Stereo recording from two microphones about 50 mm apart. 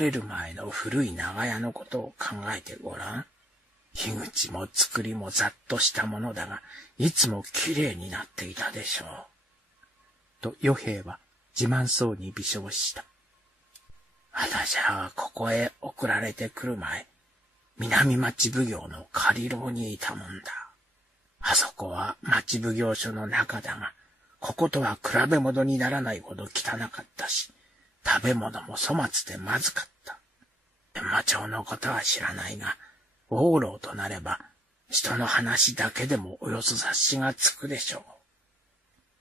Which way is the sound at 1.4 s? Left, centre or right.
Right.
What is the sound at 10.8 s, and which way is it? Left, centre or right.
Speech, centre.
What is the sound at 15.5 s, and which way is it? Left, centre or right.
Speech, centre.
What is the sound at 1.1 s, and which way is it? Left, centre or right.
Speech, centre.